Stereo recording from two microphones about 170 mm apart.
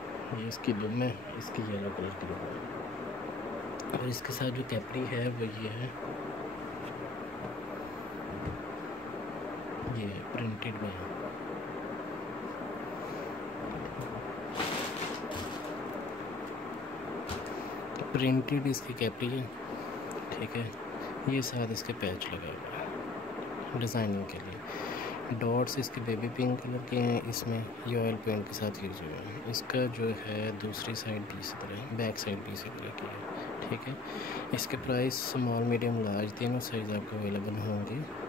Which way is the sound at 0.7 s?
60° left (ahead or behind).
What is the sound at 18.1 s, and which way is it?
Speech, 60° left (ahead or behind).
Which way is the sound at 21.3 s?
60° left (ahead or behind).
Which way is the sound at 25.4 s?
55° left (ahead or behind).